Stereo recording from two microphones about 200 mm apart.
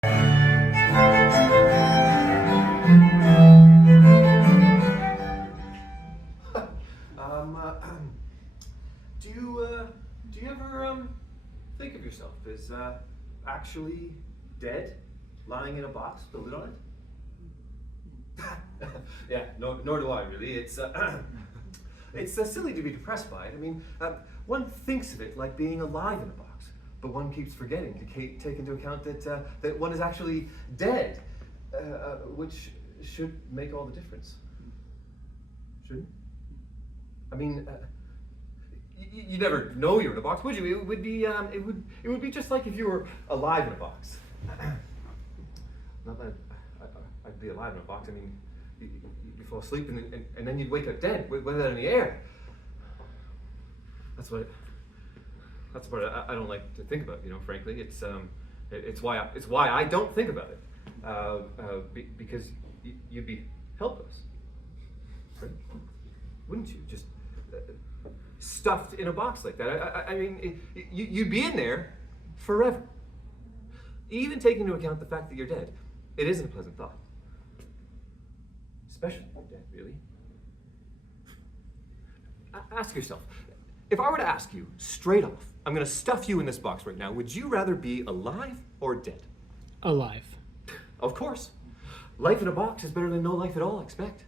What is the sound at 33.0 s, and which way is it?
A man's voice, 20° left (ahead or behind).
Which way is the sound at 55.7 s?
5° left (ahead or behind).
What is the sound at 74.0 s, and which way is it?
Speech, centre (ahead or behind).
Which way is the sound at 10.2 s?
20° left (ahead or behind).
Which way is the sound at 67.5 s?
10° left (ahead or behind).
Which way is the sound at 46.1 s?
15° left (ahead or behind).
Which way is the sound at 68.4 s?
10° left (ahead or behind).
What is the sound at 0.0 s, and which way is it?
Music, 10° left (ahead or behind).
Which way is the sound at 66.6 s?
10° left (ahead or behind).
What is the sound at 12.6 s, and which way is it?
A man's voice, 15° left (ahead or behind).